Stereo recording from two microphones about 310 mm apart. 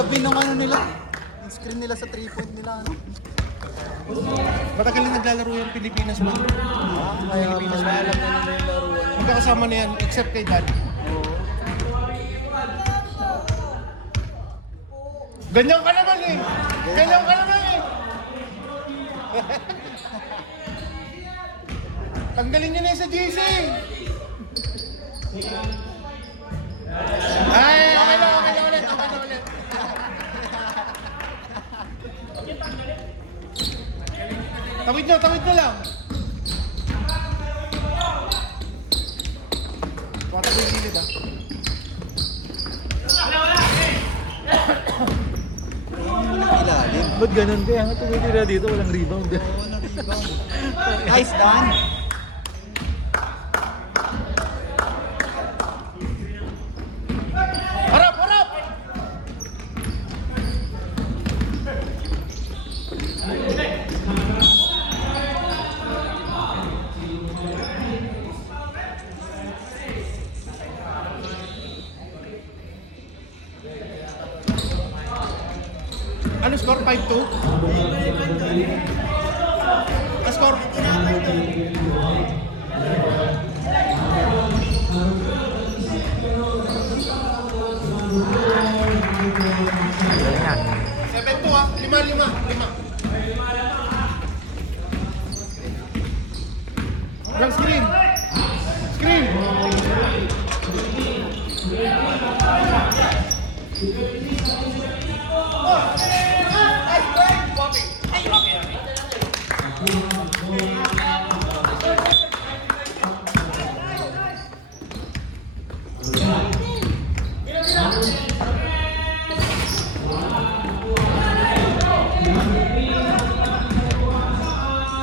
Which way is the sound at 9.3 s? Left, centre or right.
Right.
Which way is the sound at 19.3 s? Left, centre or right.
Right.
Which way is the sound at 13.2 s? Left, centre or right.
Centre.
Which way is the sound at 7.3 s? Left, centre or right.
Centre.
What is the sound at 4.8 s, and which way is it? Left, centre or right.
A man's voice, right.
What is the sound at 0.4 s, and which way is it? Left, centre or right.
Speech, centre.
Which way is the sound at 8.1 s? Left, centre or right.
Left.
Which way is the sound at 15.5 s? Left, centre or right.
Right.